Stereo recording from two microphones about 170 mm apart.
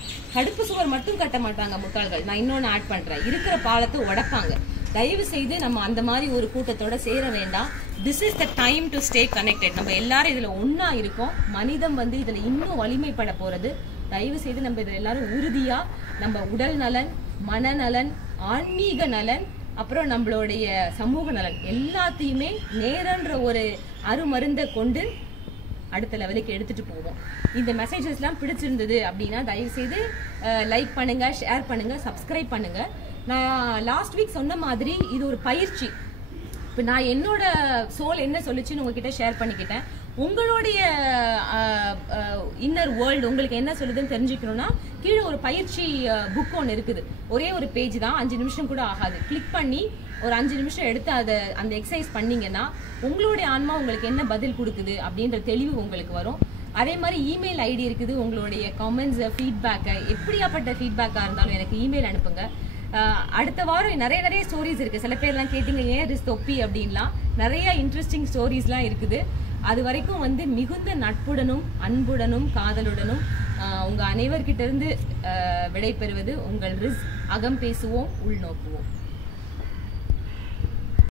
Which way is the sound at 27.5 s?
20° right (ahead or behind).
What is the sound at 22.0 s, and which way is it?
A woman's voice, 15° right (ahead or behind).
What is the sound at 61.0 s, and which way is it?
A woman's voice, 20° right (ahead or behind).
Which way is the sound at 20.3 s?
20° right (ahead or behind).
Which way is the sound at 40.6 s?
15° right (ahead or behind).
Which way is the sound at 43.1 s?
15° right (ahead or behind).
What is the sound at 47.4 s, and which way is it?
A woman's voice, 15° right (ahead or behind).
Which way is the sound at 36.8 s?
15° right (ahead or behind).